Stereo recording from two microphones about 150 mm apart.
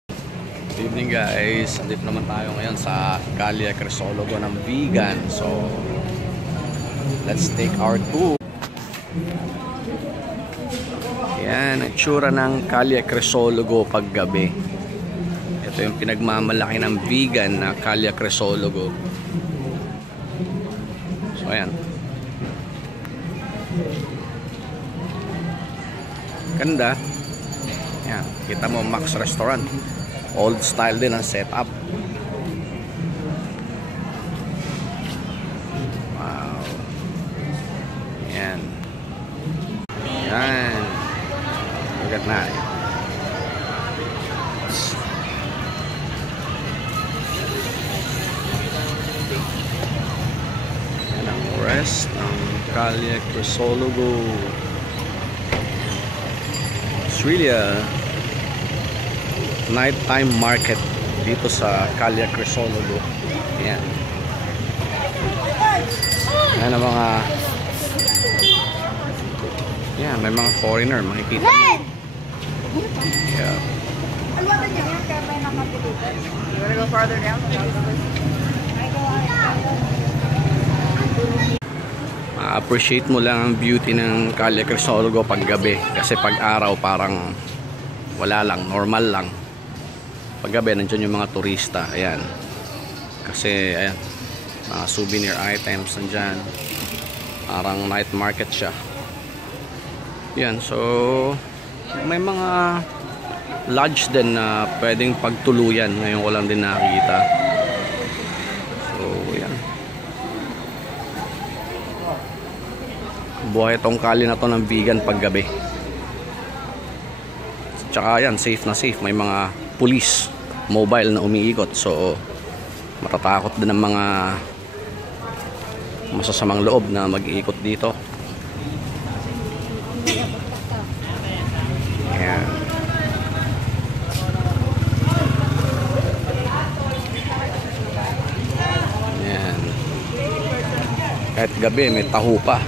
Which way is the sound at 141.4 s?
10° left (ahead or behind).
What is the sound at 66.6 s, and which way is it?
Speech, 10° left (ahead or behind).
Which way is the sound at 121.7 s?
5° left (ahead or behind).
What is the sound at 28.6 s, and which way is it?
Speech, 10° left (ahead or behind).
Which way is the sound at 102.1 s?
25° left (ahead or behind).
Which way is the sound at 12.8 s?
20° left (ahead or behind).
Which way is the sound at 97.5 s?
25° left (ahead or behind).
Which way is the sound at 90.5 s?
10° left (ahead or behind).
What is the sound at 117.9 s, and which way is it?
Speech, 15° left (ahead or behind).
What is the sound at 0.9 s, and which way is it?
Speech, 5° right (ahead or behind).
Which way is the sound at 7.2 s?
5° right (ahead or behind).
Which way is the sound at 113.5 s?
10° left (ahead or behind).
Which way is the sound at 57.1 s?
15° left (ahead or behind).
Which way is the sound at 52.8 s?
25° left (ahead or behind).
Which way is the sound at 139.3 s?
30° left (ahead or behind).